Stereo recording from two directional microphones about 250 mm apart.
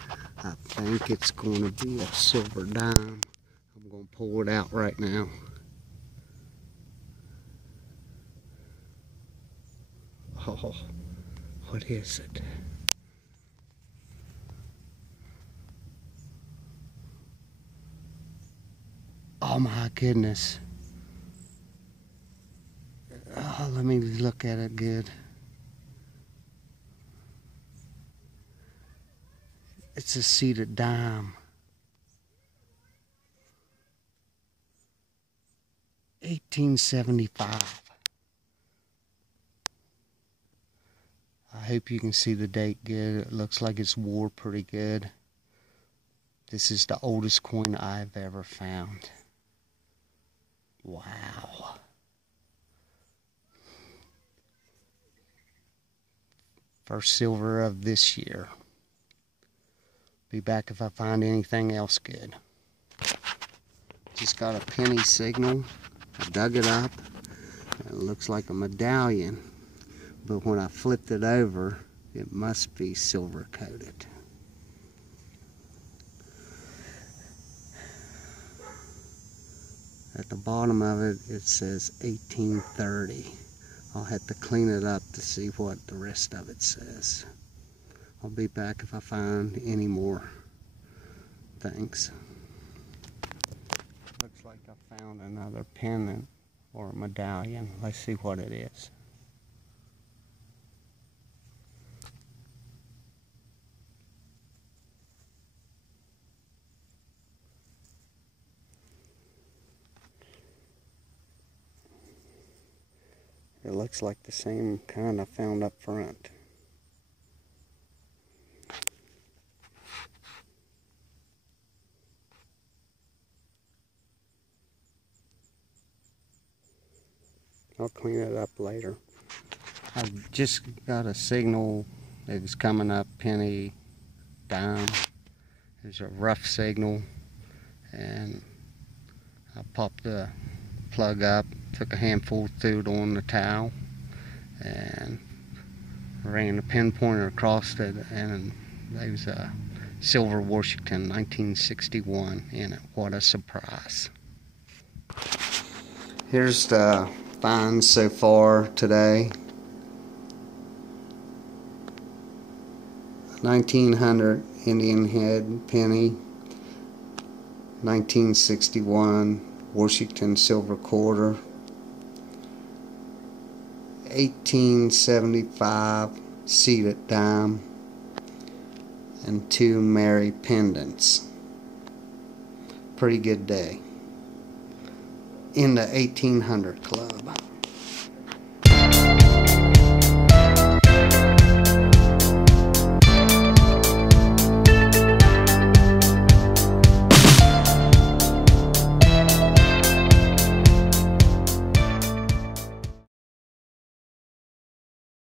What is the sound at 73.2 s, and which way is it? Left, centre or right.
Speech, centre.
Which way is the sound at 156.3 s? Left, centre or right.
Centre.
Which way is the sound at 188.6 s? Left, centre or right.
Centre.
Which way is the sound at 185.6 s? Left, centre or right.
Centre.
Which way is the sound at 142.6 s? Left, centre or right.
Centre.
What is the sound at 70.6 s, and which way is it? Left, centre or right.
Speech, centre.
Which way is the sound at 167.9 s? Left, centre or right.
Centre.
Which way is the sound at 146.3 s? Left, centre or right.
Centre.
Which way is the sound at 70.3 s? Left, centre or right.
Centre.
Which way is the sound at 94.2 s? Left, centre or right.
Centre.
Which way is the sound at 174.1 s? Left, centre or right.
Centre.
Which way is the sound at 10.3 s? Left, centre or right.
Right.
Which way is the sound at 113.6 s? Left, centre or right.
Centre.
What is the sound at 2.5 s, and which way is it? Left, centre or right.
Speech, centre.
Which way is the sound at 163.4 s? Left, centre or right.
Centre.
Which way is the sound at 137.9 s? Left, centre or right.
Centre.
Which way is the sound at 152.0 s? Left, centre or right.
Right.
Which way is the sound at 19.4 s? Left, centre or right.
Centre.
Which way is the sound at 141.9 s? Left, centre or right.
Centre.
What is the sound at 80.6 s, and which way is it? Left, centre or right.
Speech, centre.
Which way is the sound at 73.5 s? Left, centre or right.
Centre.